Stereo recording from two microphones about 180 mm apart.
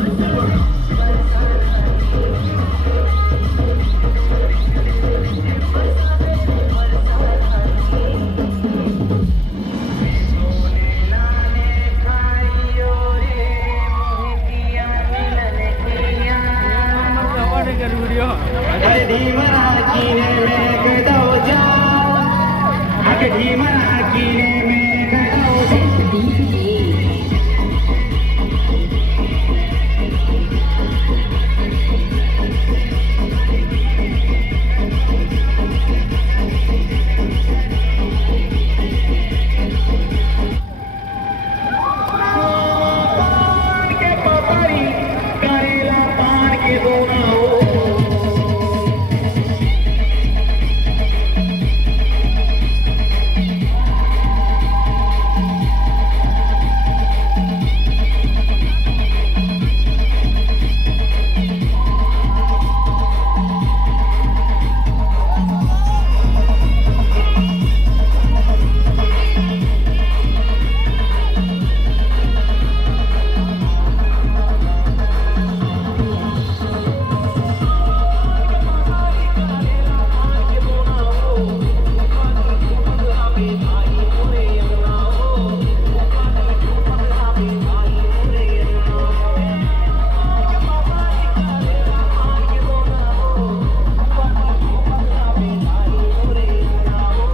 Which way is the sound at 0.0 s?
35° right (ahead or behind).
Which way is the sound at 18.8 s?
40° right (ahead or behind).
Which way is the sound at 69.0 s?
45° right (ahead or behind).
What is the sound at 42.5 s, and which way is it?
Music, 50° right (ahead or behind).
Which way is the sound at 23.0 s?
45° right (ahead or behind).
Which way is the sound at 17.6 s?
10° right (ahead or behind).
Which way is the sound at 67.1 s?
45° right (ahead or behind).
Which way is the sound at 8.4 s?
35° right (ahead or behind).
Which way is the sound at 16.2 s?
55° right (ahead or behind).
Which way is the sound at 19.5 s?
35° right (ahead or behind).